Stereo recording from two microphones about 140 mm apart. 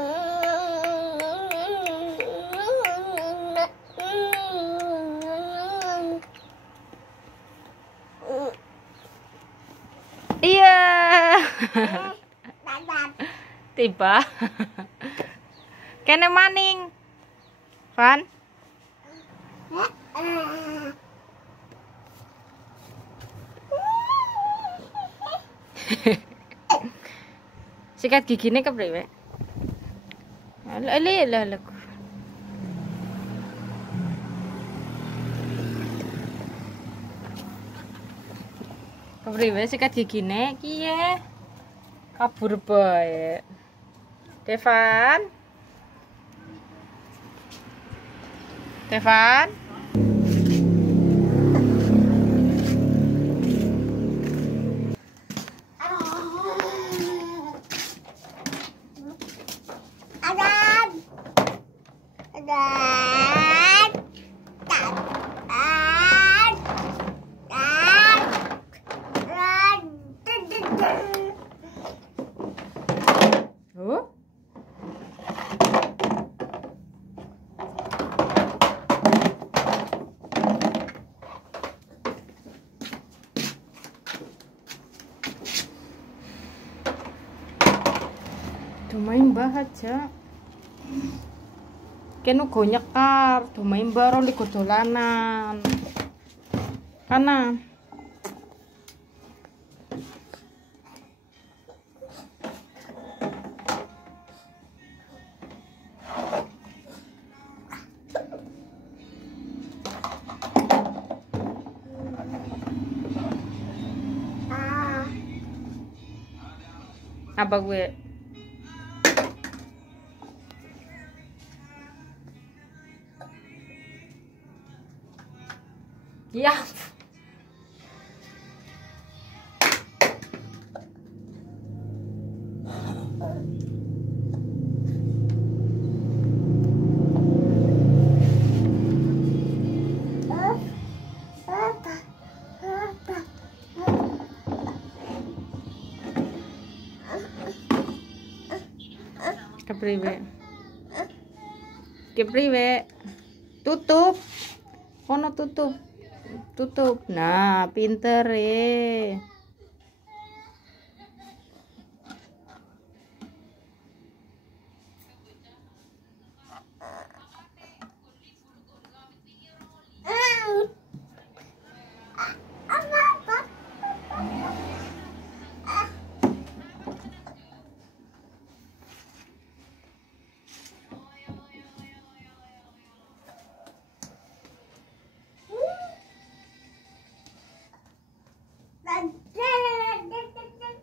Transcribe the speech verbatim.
Iya. Tiba. Kene maning. Van. Sikat gigine kepriwe? Ala ala ala. Kepriwe sikat gigine kiye? Kabur bae. Devan. Devan. Domain mbah aja. Kenu go nyekar, domain mbah ro ligo dolanan. Kana. Apa gue? Ya. Kepriwe? Kepriwe? Tutup. Kono tutup. Tutup. Nah, pinter ya.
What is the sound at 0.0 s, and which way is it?
Music, 30° left (ahead or behind).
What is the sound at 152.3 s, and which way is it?
Speech, 15° left (ahead or behind).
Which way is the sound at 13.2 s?
Centre (ahead or behind).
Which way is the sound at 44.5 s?
Centre (ahead or behind).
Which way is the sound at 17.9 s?
10° left (ahead or behind).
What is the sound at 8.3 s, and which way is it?
Babbling, 20° left (ahead or behind).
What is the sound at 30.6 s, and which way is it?
A woman's voice, 5° left (ahead or behind).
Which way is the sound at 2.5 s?
30° left (ahead or behind).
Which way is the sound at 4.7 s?
20° left (ahead or behind).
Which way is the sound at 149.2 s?
20° left (ahead or behind).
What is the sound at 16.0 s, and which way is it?
A woman's voice, 10° left (ahead or behind).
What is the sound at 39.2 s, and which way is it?
A woman's voice, 5° right (ahead or behind).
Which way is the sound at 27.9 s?
Centre (ahead or behind).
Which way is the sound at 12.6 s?
25° left (ahead or behind).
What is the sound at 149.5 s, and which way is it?
A woman's voice, 5° left (ahead or behind).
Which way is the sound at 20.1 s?
15° left (ahead or behind).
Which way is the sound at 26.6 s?
20° left (ahead or behind).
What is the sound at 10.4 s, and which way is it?
Baby cry, 5° left (ahead or behind).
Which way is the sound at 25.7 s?
5° left (ahead or behind).